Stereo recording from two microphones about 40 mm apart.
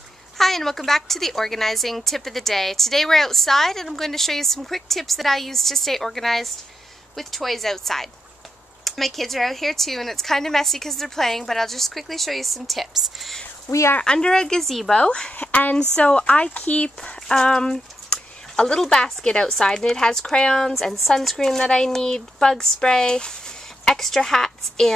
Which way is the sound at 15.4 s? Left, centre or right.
Left.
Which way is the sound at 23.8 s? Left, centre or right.
Centre.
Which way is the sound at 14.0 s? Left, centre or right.
Centre.